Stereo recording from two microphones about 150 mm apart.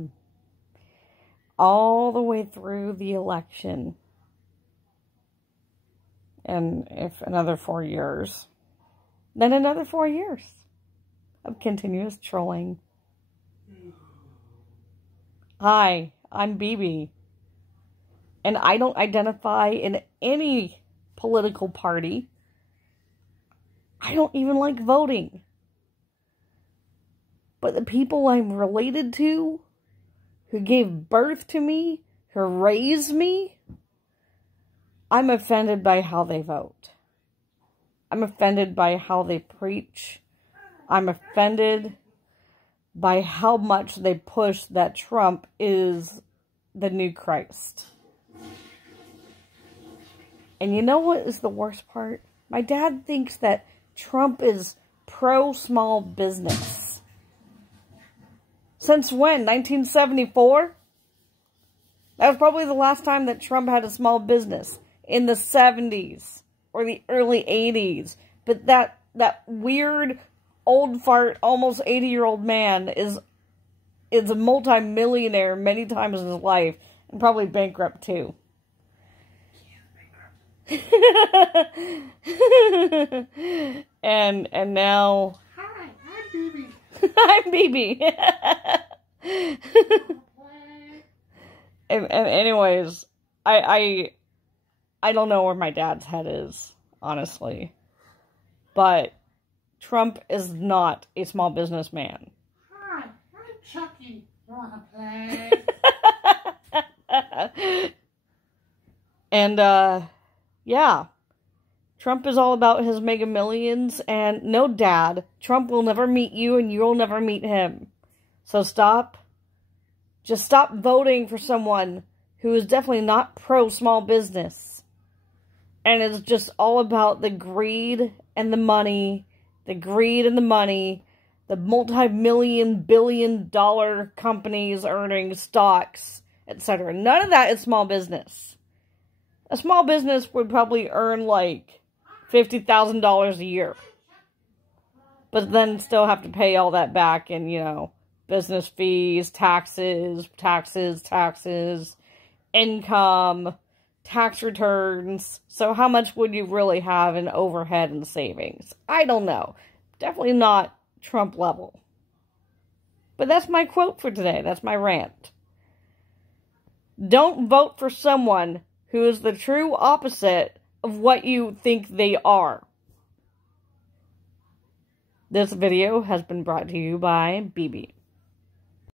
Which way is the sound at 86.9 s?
15° right (ahead or behind).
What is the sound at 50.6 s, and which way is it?
Speech, 15° right (ahead or behind).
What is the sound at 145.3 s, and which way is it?
Speech, 10° right (ahead or behind).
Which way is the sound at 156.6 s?
10° right (ahead or behind).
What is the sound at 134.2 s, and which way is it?
Speech, 15° right (ahead or behind).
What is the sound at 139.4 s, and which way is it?
Speech, 10° right (ahead or behind).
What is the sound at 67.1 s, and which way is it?
Laughter, 15° right (ahead or behind).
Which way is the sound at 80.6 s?
15° right (ahead or behind).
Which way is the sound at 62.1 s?
15° right (ahead or behind).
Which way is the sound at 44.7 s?
15° right (ahead or behind).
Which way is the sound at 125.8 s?
15° right (ahead or behind).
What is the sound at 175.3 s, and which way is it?
Speech, 10° right (ahead or behind).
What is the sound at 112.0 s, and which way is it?
Speech, 10° right (ahead or behind).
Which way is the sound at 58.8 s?
15° right (ahead or behind).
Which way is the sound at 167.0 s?
10° right (ahead or behind).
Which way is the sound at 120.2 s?
15° right (ahead or behind).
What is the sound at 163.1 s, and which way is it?
Speech, 10° right (ahead or behind).